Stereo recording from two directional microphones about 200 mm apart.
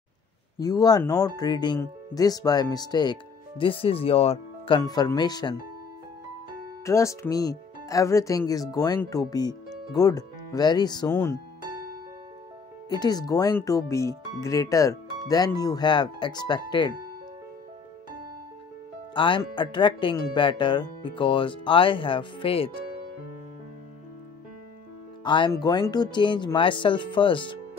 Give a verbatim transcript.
You are not reading this by mistake. This is your confirmation. Trust me, everything is going to be good very soon. It is going to be greater than you have expected. I am attracting better because I have faith. I am going to change myself first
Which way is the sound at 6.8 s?
15° left (ahead or behind).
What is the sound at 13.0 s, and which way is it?
Speech, 20° left (ahead or behind).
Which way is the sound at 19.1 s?
25° left (ahead or behind).